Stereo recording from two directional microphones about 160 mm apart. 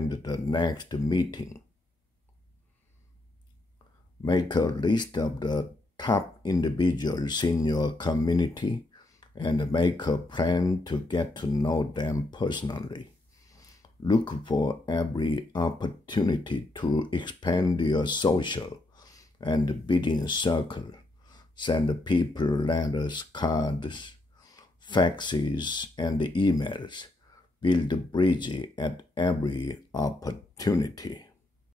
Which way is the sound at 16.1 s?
25° left (ahead or behind).